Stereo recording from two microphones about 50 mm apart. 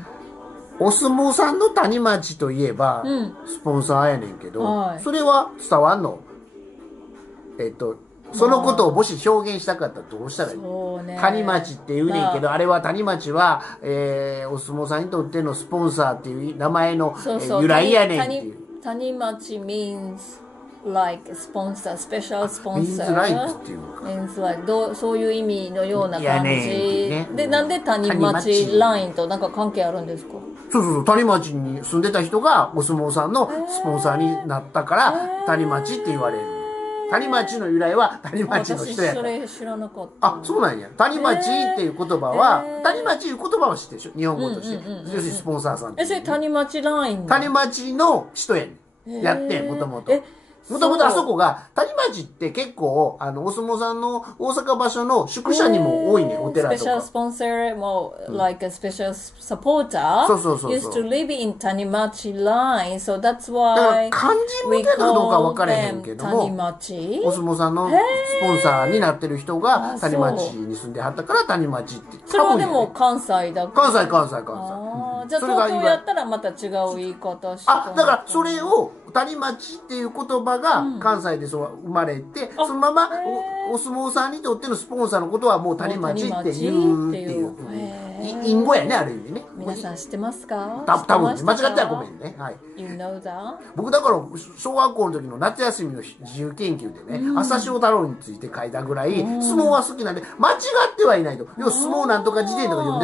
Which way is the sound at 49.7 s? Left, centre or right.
Centre.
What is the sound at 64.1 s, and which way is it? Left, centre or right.
Speech, centre.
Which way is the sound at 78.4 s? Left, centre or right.
Left.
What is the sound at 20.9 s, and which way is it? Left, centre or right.
A woman's voice, centre.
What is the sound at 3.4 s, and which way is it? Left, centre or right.
Speech, left.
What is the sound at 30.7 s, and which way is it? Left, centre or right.
A woman's voice, left.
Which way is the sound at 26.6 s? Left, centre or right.
Centre.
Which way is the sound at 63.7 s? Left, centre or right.
Centre.